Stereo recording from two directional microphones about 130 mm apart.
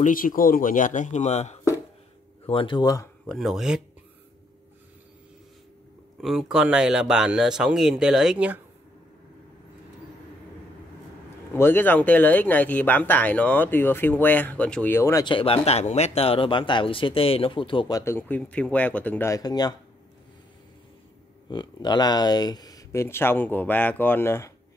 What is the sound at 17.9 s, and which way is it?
Speech, 25° left (ahead or behind).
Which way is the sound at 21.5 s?
35° left (ahead or behind).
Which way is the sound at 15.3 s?
45° left (ahead or behind).